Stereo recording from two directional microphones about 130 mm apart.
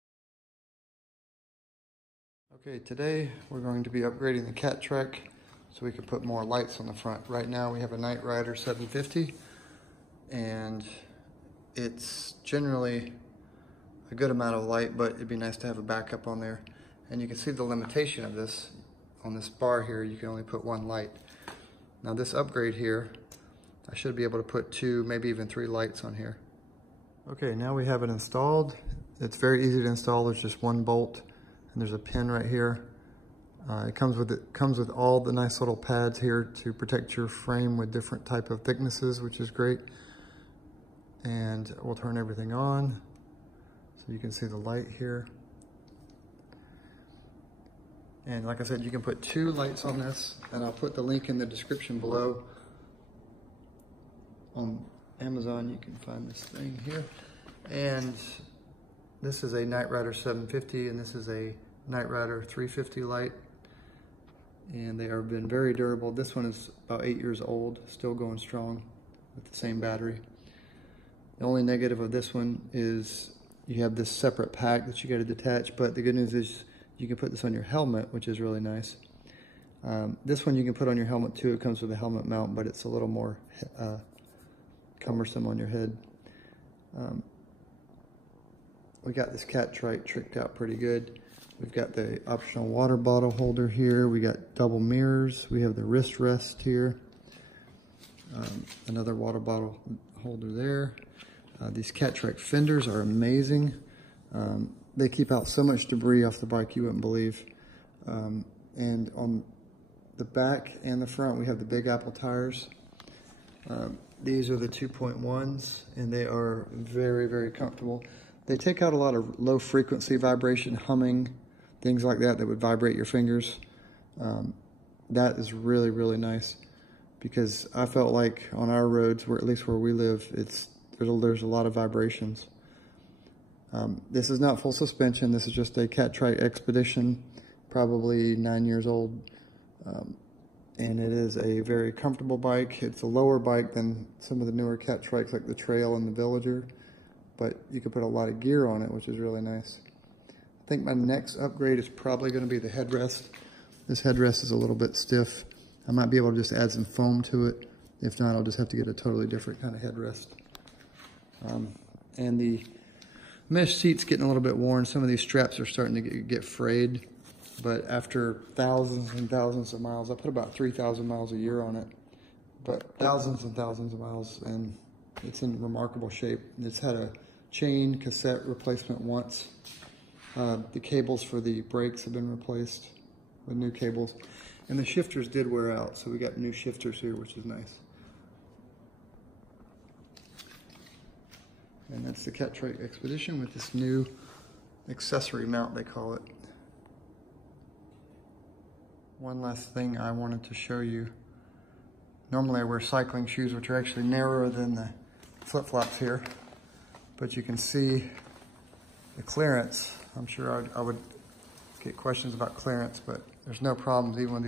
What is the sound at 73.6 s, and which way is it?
Speech, 20° right (ahead or behind).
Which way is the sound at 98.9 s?
15° right (ahead or behind).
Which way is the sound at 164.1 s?
15° right (ahead or behind).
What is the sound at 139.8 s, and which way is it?
Speech, 35° left (ahead or behind).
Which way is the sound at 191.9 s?
15° right (ahead or behind).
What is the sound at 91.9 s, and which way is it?
Speech, 20° right (ahead or behind).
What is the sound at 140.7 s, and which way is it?
Speech, 25° right (ahead or behind).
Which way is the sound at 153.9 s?
25° right (ahead or behind).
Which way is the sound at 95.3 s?
20° right (ahead or behind).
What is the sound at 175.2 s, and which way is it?
Speech, 25° right (ahead or behind).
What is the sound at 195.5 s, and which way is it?
Speech, 15° left (ahead or behind).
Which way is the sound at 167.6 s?
15° right (ahead or behind).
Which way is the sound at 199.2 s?
15° right (ahead or behind).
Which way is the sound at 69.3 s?
15° right (ahead or behind).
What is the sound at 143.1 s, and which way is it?
A man's voice, 20° right (ahead or behind).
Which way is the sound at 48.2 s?
20° right (ahead or behind).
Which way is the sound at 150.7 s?
30° right (ahead or behind).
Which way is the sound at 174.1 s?
50° right (ahead or behind).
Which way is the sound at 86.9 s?
20° right (ahead or behind).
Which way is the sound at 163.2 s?
15° right (ahead or behind).